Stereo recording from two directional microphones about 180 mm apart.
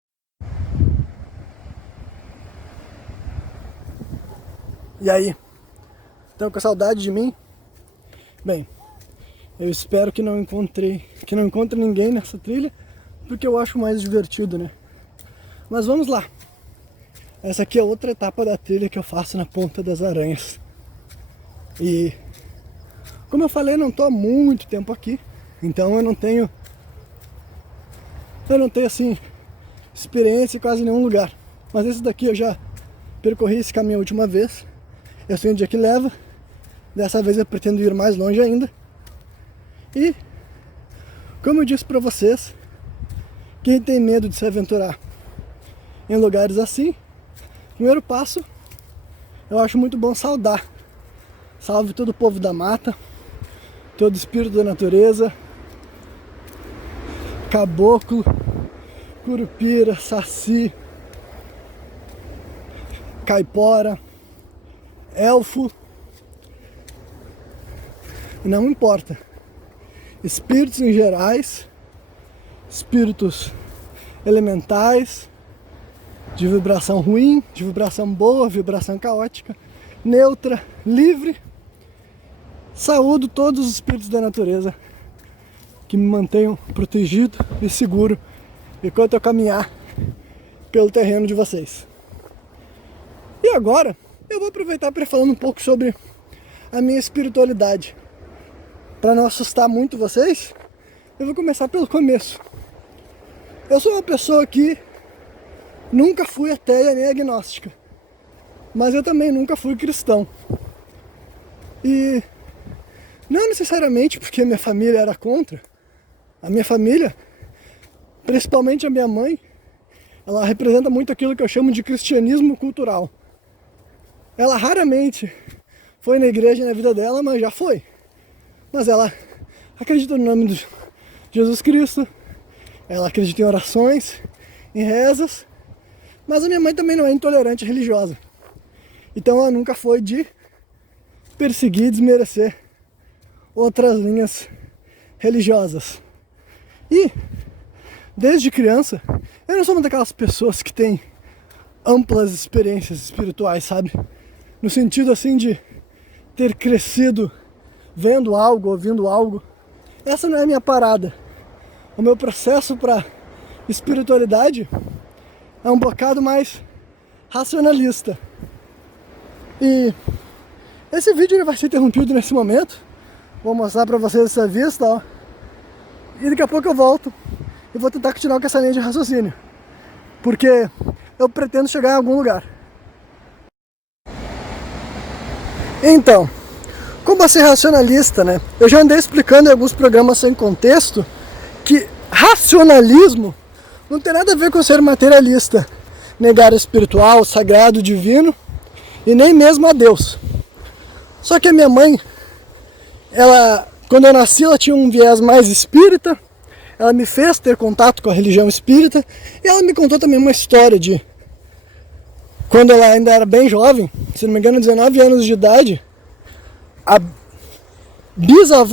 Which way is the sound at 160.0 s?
35° right (ahead or behind).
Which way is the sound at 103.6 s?
45° right (ahead or behind).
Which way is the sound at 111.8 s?
45° right (ahead or behind).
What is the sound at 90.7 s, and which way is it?
Speech, 45° right (ahead or behind).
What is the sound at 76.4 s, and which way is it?
Speech, 35° right (ahead or behind).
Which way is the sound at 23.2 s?
30° right (ahead or behind).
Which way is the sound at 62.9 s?
40° right (ahead or behind).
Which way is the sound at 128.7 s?
45° right (ahead or behind).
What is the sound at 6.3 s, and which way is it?
Speech, 25° right (ahead or behind).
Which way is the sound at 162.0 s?
40° right (ahead or behind).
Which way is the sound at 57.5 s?
35° right (ahead or behind).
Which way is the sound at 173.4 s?
20° right (ahead or behind).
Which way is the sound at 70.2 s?
50° right (ahead or behind).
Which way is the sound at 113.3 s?
50° right (ahead or behind).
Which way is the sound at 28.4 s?
40° right (ahead or behind).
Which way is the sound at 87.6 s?
40° right (ahead or behind).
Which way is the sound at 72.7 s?
30° right (ahead or behind).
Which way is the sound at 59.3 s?
40° right (ahead or behind).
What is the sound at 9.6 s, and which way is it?
Speech, 35° right (ahead or behind).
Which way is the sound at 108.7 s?
45° right (ahead or behind).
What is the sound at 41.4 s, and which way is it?
Speech, 45° right (ahead or behind).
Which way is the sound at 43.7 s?
40° right (ahead or behind).